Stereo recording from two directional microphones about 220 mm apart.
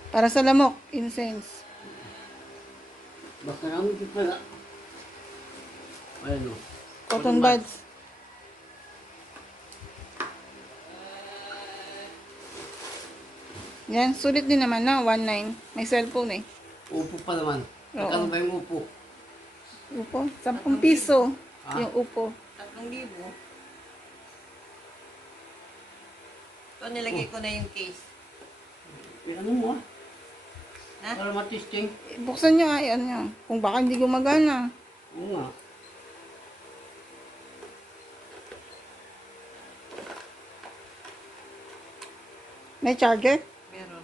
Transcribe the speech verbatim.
Para sa lamok, incense. Basta namin pala. Ayan o. Cotton buds. Yan, sulit din naman na, one nine. May cellphone eh. Upo pa naman. Ano ba yung upo? Upo? Sampung piso. Ah? Yung upo. Tatlong libo. Ito, nilagay oh. ko na yung case. Ano mo ah? Ha? Para matisting. Buksan nyo ay, ano nyo. Kung baka hindi gumagana. Oo nga. May charger?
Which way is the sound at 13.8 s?
5° left (ahead or behind).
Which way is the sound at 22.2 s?
5° left (ahead or behind).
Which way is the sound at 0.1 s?
5° left (ahead or behind).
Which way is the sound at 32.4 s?
Centre (ahead or behind).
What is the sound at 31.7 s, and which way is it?
Speech, 20° left (ahead or behind).